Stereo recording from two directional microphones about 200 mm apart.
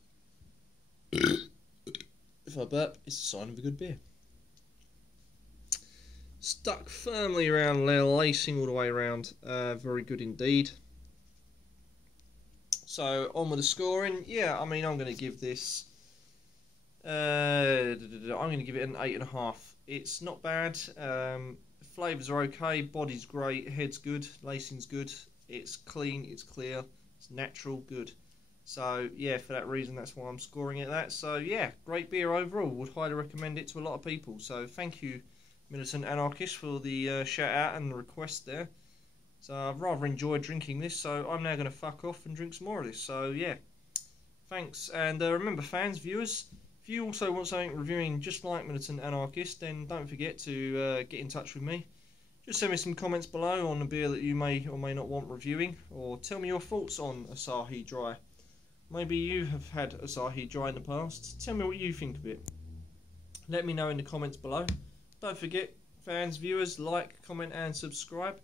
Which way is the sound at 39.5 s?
20° left (ahead or behind).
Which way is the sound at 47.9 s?
5° right (ahead or behind).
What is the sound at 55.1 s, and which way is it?
Speech, 10° left (ahead or behind).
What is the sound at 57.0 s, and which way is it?
Speech, 15° left (ahead or behind).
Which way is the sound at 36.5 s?
20° left (ahead or behind).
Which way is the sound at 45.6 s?
5° right (ahead or behind).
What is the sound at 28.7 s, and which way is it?
Speech, 5° right (ahead or behind).